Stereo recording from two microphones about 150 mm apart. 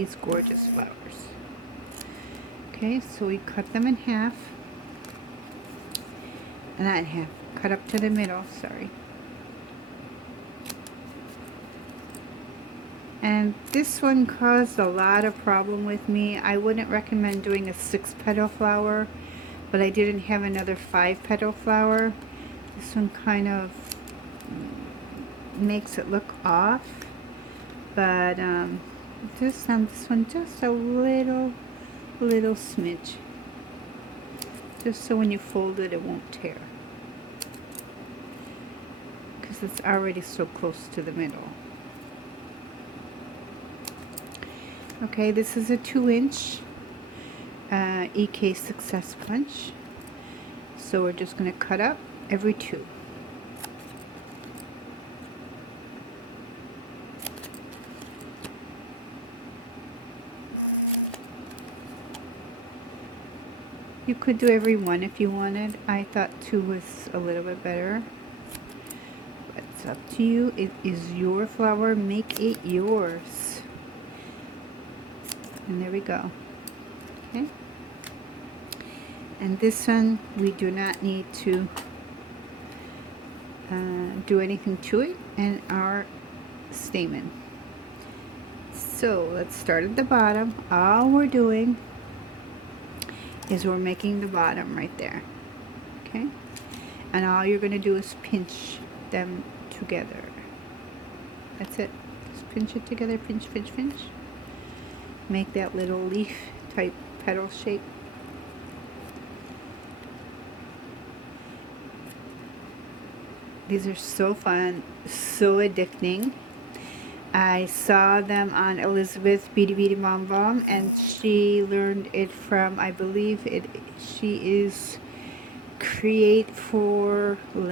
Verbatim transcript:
These gorgeous flowers. Okay, so we cut them in half. Not in half. Cut up to the middle, sorry. And this one caused a lot of problem with me. I wouldn't recommend doing a six petal flower, but I didn't have another five petal flower. This one kind of makes it look off, but um, just on this one, just a little, little smidge. Just so when you fold it, it won't tear. Because it's already so close to the middle. Okay, this is a two inch uh, E K Success Punch. So we're just going to cut up every two. You could do every one if you wanted. I thought two was a little bit better. But it's up to you. It is your flower. Make it yours. And there we go. Okay. And this one, we do not need to uh, do anything to it and our stamen. So let's start at the bottom. All we're doing is we're making the bottom right there. Okay. And all you're going to do is pinch them together. That's it. Just pinch it together. Pinch, pinch, pinch. Make that little leaf type petal shape. These are so fun, so addicting. I saw them on Elizabeth Beady Beady Bomb Bomb, and she learned it from, I believe it. She is Create for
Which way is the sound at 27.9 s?
75° right (ahead or behind).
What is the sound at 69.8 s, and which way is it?
Speech, 65° right (ahead or behind).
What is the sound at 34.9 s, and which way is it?
Speech, 70° right (ahead or behind).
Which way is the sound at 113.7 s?
65° right (ahead or behind).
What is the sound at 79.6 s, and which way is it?
Speech, 75° right (ahead or behind).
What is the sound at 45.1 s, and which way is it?
A woman's voice, 75° right (ahead or behind).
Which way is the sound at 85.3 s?
70° right (ahead or behind).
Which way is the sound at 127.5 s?
80° right.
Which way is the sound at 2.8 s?
60° right (ahead or behind).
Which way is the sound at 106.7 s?
65° right (ahead or behind).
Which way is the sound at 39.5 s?
70° right (ahead or behind).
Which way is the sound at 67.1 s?
70° right (ahead or behind).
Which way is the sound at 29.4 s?
65° right (ahead or behind).